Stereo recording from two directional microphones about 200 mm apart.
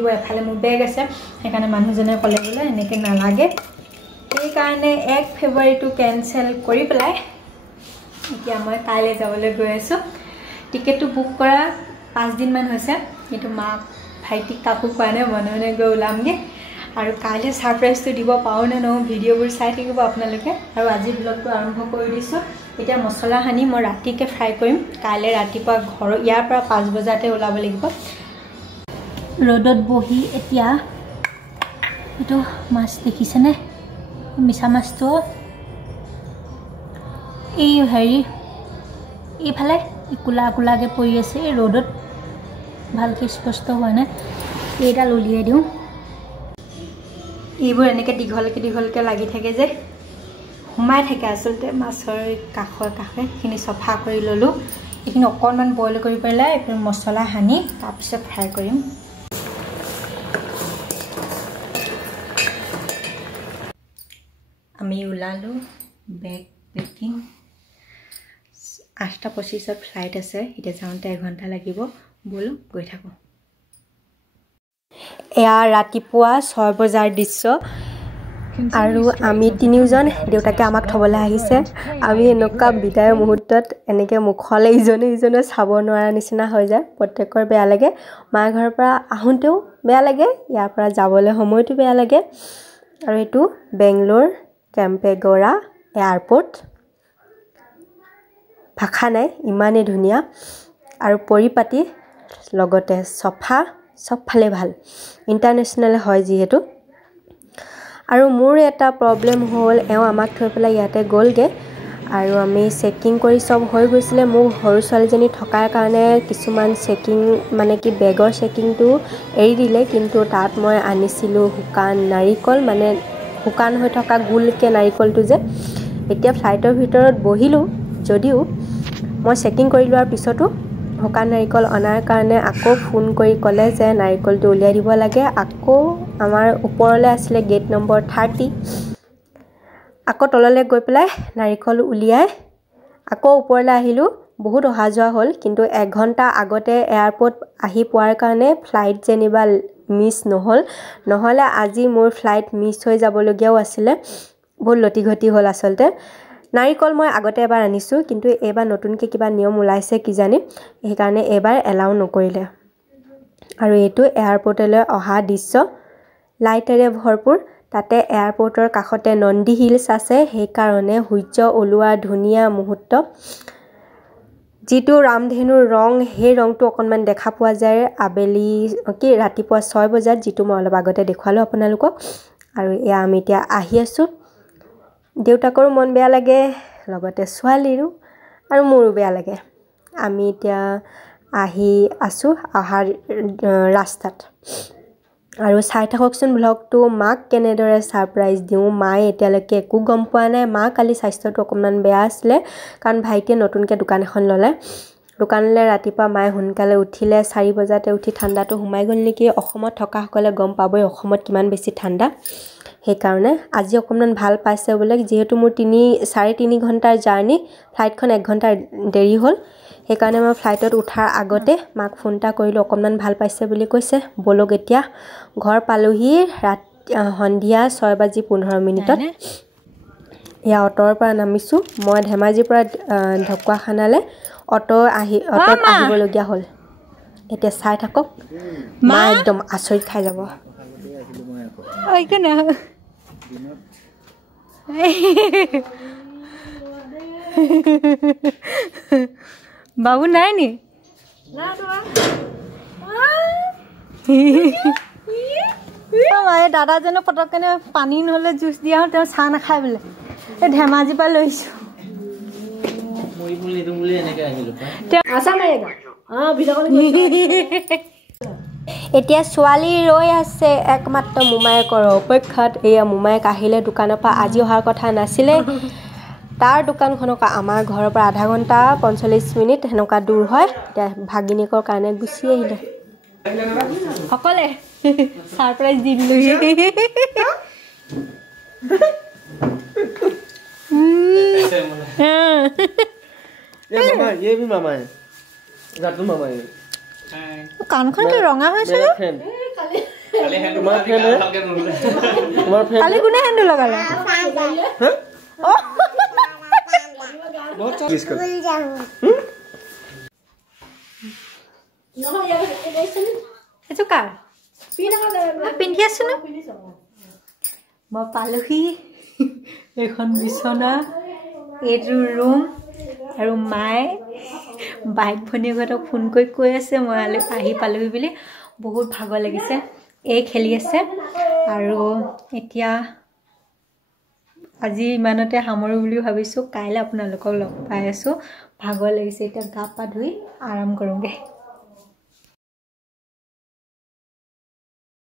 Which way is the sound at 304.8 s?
10° left (ahead or behind).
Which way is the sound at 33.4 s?
5° right (ahead or behind).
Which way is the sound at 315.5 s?
Centre (ahead or behind).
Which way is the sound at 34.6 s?
Centre (ahead or behind).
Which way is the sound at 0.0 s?
10° right (ahead or behind).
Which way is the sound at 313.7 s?
5° right (ahead or behind).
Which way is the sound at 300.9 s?
5° right (ahead or behind).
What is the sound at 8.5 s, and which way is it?
A woman's voice, 10° right (ahead or behind).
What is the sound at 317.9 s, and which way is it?
A child's voice, 15° right (ahead or behind).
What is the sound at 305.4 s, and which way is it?
Snicker, 10° right (ahead or behind).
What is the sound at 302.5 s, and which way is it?
A child's voice, 10° right (ahead or behind).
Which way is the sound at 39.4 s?
Centre (ahead or behind).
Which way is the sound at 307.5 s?
25° left (ahead or behind).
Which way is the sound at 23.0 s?
10° right (ahead or behind).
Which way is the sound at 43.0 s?
Centre (ahead or behind).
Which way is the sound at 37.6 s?
5° left (ahead or behind).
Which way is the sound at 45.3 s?
Centre (ahead or behind).